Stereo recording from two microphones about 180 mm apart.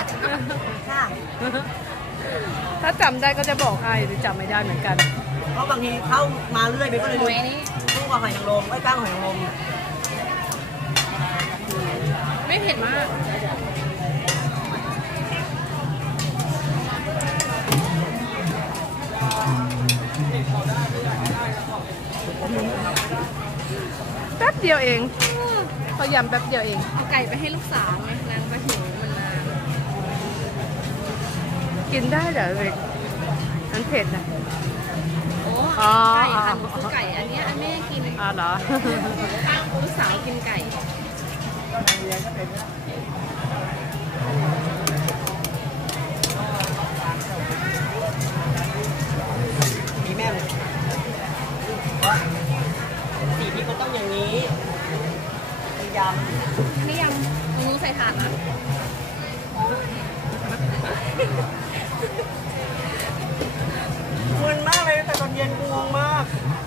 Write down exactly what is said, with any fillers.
ค่ะถ้าจำได้ก็จะบอกให้หรือจำไม่ได้เหมือนกันเพราะบางทีเข้ามาเรื่อยไปก็เลยดูตู้กับหอยนางรมไอ้ก้างหอยนางรมไม่เผ็ดมากแป๊บเดียวเองเขายำแป๊บเดียวเองเอาไก่ไปให้ลูกสาวไงนางมาหิวมันนานกินได้เหรอเด็กมันเผ็ดนะโอ้ไก่ค่ะคือไก่อันนี้อันแม่กินอ๋อเหรอลูกสาวกินไก่มีแม่เลยสีพริกก็ต้องอย่างนี้ยำนี่ยำงูใส่ถาดนะมึนมากเลยแต่ตอนเย็นกูงงมาก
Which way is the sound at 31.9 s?
Centre (ahead or behind).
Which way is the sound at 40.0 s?
65° right (ahead or behind).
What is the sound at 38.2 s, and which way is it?
Speech, 10° left (ahead or behind).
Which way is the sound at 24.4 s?
5° left (ahead or behind).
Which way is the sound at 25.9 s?
20° left (ahead or behind).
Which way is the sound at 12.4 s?
60° right (ahead or behind).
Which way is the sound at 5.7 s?
5° right (ahead or behind).